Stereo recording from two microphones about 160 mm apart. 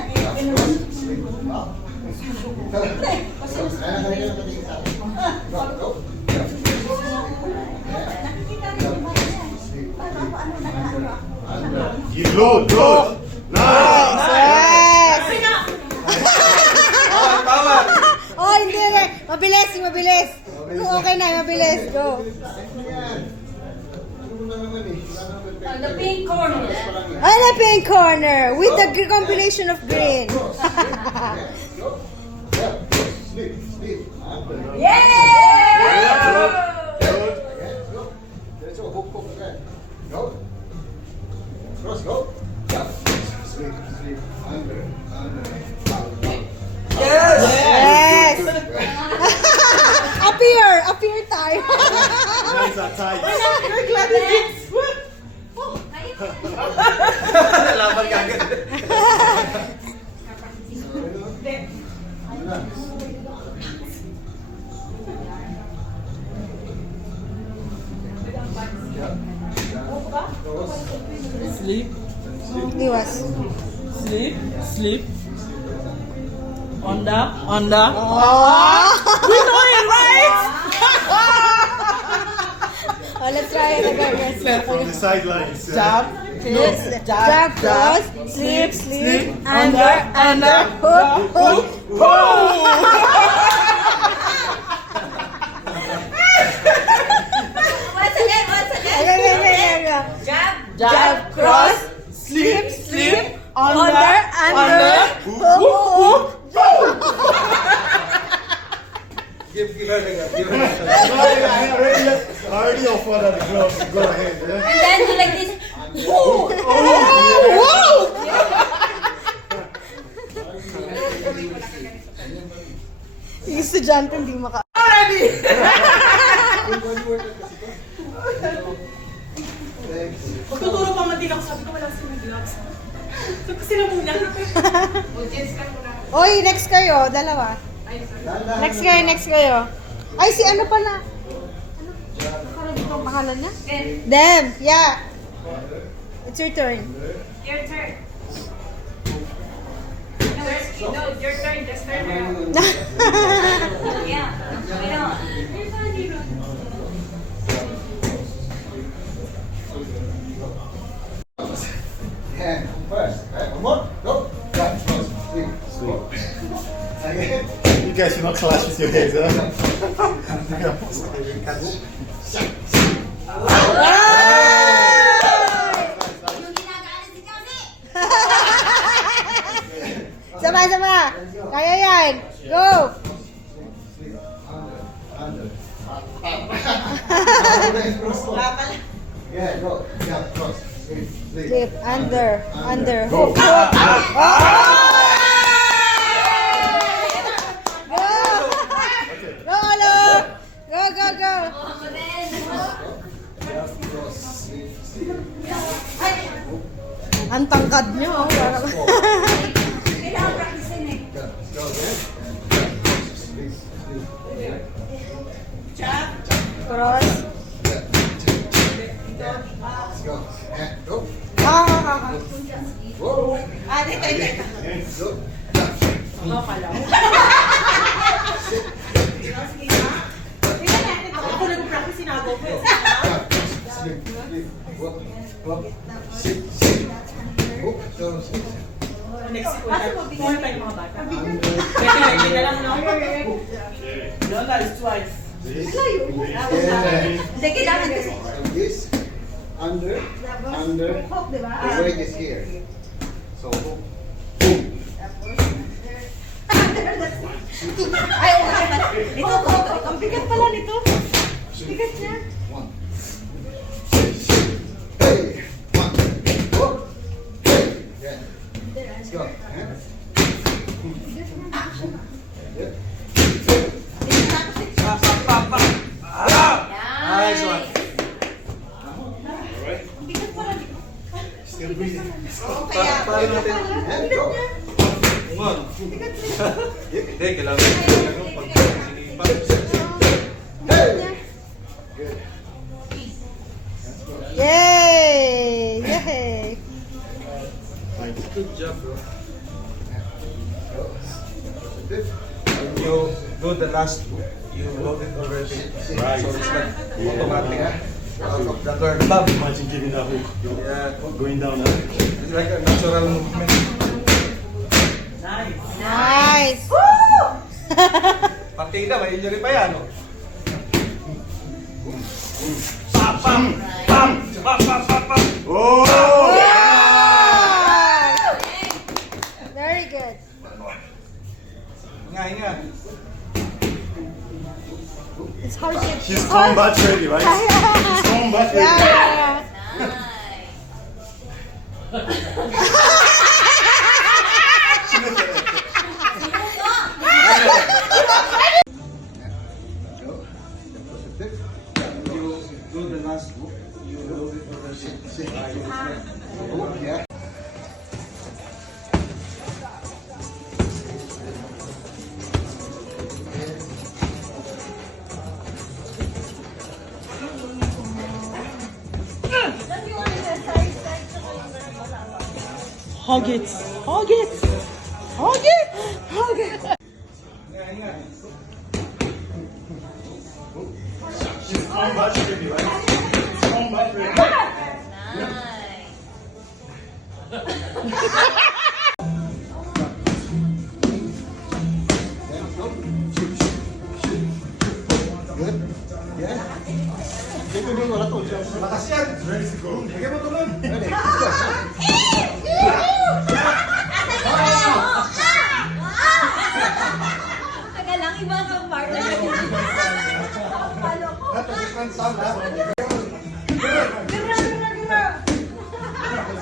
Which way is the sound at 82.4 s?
25° left (ahead or behind).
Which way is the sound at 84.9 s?
20° right (ahead or behind).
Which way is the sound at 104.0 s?
15° left (ahead or behind).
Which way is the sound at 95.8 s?
15° left (ahead or behind).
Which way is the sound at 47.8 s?
20° left (ahead or behind).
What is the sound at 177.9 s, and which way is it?
Baby laughter, 20° left (ahead or behind).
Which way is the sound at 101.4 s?
25° left (ahead or behind).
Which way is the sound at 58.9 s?
30° left (ahead or behind).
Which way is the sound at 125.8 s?
45° left (ahead or behind).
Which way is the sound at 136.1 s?
20° left (ahead or behind).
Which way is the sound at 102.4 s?
10° right (ahead or behind).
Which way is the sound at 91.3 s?
20° left (ahead or behind).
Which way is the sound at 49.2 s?
20° left (ahead or behind).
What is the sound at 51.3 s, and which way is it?
A child's voice, 25° left (ahead or behind).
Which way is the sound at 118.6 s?
25° left (ahead or behind).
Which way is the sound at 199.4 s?
25° left (ahead or behind).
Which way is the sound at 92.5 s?
25° left (ahead or behind).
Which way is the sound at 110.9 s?
25° left (ahead or behind).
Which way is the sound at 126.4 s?
25° left (ahead or behind).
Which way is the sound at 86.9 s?
20° left (ahead or behind).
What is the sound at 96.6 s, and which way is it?
Snicker, 15° left (ahead or behind).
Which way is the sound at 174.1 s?
20° left (ahead or behind).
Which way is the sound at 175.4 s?
15° left (ahead or behind).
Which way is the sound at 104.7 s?
25° left (ahead or behind).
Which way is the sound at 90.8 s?
10° left (ahead or behind).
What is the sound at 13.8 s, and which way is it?
Crowd, 25° left (ahead or behind).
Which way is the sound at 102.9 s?
5° left (ahead or behind).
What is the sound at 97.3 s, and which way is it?
Laughter, 10° left (ahead or behind).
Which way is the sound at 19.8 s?
30° left (ahead or behind).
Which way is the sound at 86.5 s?
10° left (ahead or behind).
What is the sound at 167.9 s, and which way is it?
Speech, 20° left (ahead or behind).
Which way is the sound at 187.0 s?
20° left (ahead or behind).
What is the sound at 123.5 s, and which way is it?
Snake, 20° left (ahead or behind).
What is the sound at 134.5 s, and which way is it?
Laughter, 20° left (ahead or behind).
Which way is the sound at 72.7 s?
20° left (ahead or behind).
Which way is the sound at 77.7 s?
25° left (ahead or behind).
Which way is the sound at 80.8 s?
25° left (ahead or behind).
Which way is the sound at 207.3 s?
20° left (ahead or behind).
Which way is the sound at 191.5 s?
20° left (ahead or behind).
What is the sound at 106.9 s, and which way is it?
Snicker, 25° left (ahead or behind).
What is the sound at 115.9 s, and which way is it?
Speech, 35° left (ahead or behind).